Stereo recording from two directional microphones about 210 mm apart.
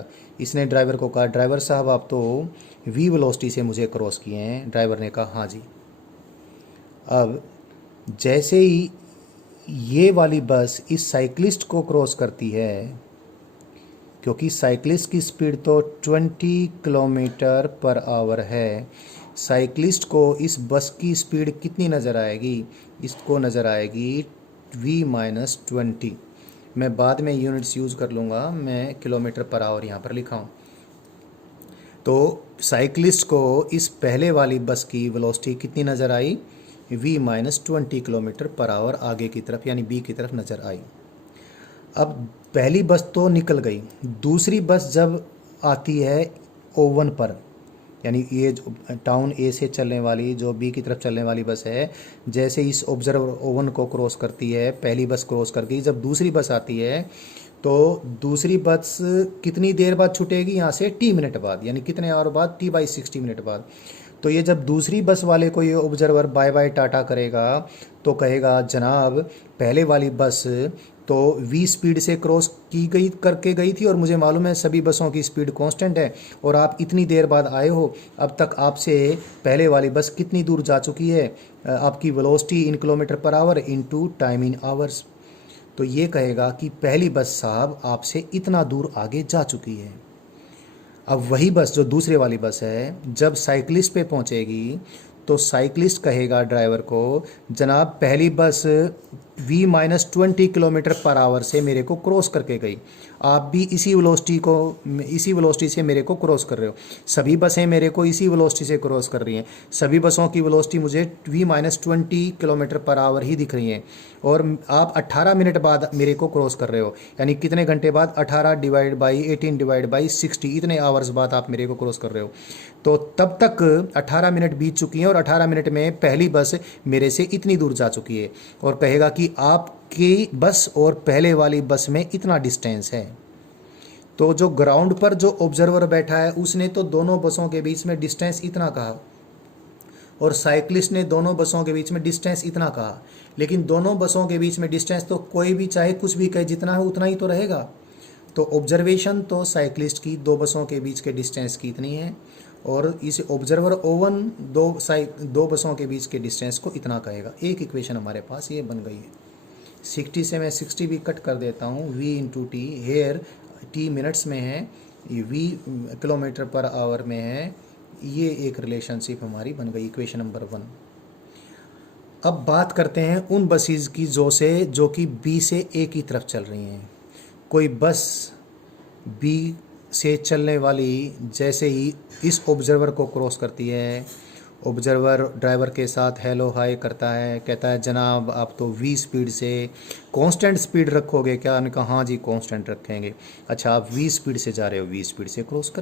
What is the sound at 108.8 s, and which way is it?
Speech, 50° left (ahead or behind).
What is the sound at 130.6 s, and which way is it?
Speech, 50° left (ahead or behind).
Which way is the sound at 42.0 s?
45° left (ahead or behind).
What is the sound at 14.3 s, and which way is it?
Speech, 40° left (ahead or behind).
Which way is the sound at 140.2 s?
50° left (ahead or behind).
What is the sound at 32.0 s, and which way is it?
Speech, 55° left (ahead or behind).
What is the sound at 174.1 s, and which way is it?
Speech, 55° left (ahead or behind).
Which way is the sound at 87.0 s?
45° left (ahead or behind).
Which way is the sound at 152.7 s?
50° left (ahead or behind).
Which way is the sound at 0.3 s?
45° left (ahead or behind).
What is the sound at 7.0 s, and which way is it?
A man's voice, 45° left (ahead or behind).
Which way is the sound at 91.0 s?
50° left (ahead or behind).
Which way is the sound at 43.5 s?
50° left (ahead or behind).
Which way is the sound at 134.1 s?
50° left (ahead or behind).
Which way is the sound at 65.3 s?
40° left (ahead or behind).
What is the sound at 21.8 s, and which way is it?
Speech, 45° left (ahead or behind).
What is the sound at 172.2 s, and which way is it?
Speech, 50° left (ahead or behind).